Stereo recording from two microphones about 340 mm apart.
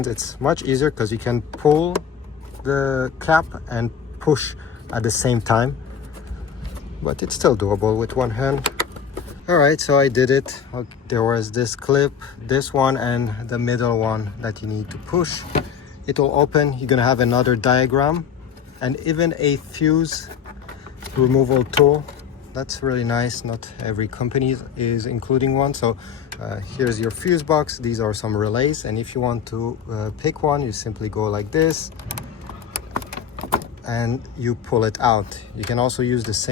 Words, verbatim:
It's much easier because you can pull the cap and push at the same time, but it's still doable with one hand. All right, so I did it. There was this clip, this one, and the middle one that you need to push. It will open. You're gonna have another diagram and even a fuse removal tool. That's really nice. Not every company is including one. So uh, here's your fuse box. These are some relays, and if you want to uh, pick one, you simply go like this and you pull it out. You can also use the same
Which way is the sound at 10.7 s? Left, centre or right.
Centre.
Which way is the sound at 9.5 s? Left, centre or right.
Left.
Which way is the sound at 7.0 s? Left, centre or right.
Centre.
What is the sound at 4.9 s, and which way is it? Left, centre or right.
Speech, centre.